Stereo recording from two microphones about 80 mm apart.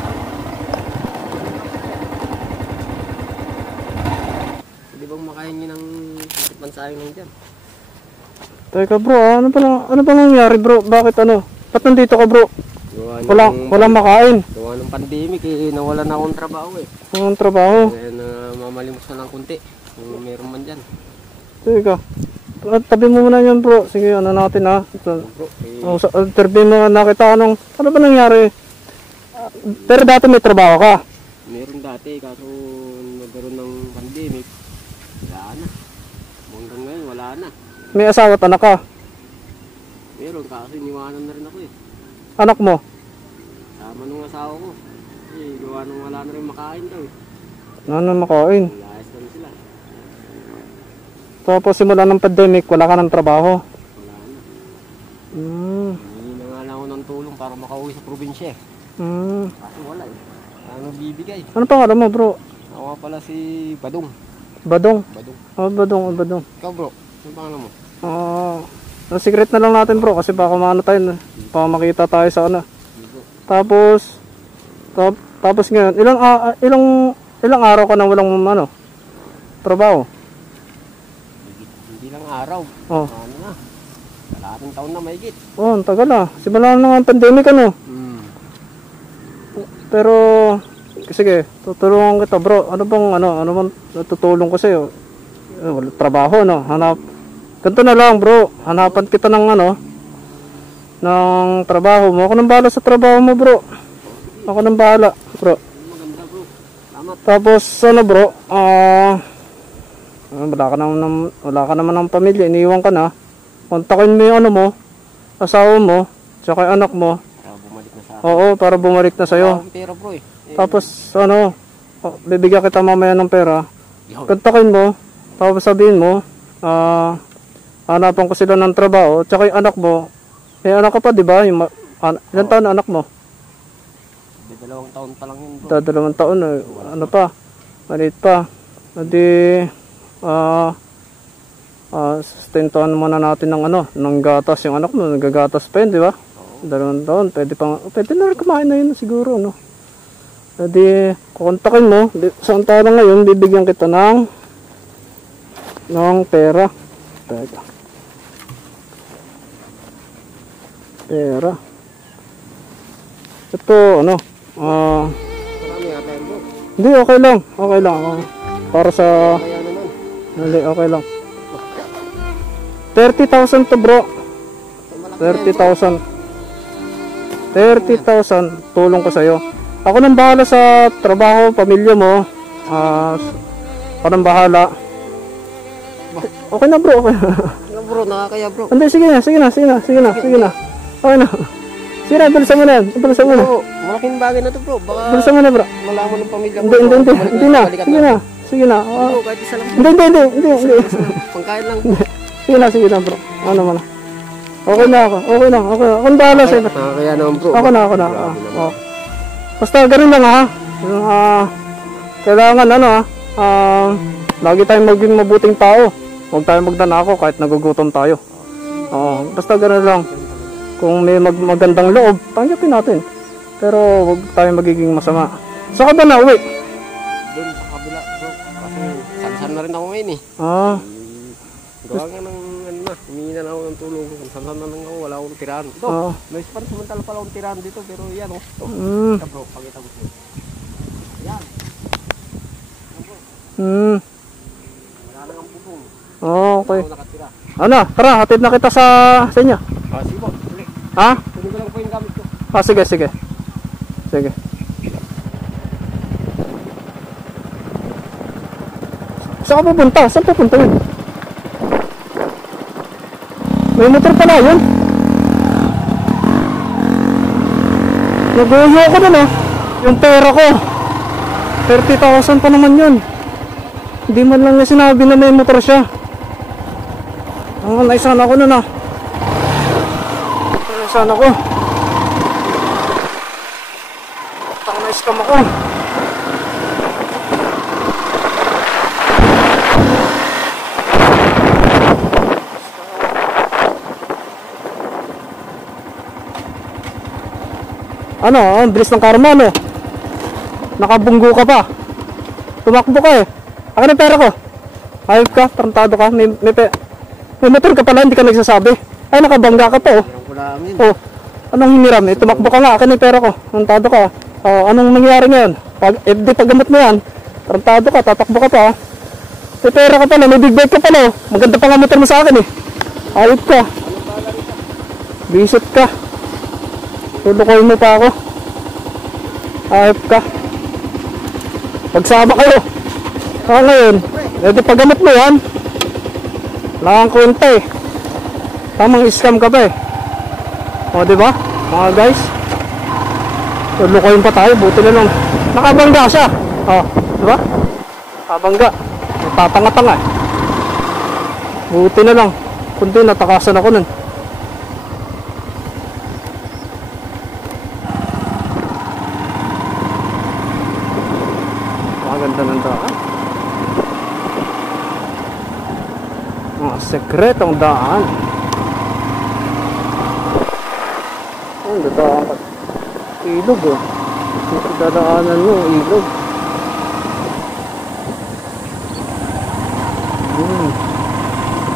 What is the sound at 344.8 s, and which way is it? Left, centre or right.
Speech, centre.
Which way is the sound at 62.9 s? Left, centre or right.
Centre.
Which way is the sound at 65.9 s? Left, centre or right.
Centre.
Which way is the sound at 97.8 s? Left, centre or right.
Centre.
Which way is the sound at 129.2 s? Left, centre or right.
Left.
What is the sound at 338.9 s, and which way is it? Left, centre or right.
Speech, left.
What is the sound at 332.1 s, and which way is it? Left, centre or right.
Speech, centre.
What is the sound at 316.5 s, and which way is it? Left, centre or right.
Speech, centre.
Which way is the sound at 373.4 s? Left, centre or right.
Centre.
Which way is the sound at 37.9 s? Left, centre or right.
Centre.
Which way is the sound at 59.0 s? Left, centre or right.
Centre.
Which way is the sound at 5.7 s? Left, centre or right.
Centre.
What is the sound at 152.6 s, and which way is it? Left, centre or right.
Speech, centre.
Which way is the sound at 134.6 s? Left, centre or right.
Right.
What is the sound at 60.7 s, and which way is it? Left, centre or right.
Speech, centre.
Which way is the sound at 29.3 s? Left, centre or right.
Centre.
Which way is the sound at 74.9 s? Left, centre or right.
Left.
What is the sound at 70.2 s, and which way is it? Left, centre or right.
Speech, left.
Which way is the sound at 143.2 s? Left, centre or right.
Left.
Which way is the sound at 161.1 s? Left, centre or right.
Centre.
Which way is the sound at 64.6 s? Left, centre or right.
Centre.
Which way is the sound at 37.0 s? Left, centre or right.
Right.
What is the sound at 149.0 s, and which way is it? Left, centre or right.
Speech, centre.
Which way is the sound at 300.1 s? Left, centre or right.
Right.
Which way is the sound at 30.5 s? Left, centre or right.
Centre.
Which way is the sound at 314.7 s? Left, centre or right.
Centre.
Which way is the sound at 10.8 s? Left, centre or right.
Centre.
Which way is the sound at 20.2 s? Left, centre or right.
Centre.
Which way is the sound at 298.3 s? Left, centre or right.
Centre.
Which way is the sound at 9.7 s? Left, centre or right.
Left.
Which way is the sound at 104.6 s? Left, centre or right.
Centre.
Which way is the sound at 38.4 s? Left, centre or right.
Centre.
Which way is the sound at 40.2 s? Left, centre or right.
Right.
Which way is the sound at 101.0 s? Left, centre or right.
Centre.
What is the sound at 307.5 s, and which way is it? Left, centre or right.
Speech, centre.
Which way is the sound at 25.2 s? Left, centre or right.
Centre.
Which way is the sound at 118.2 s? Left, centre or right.
Centre.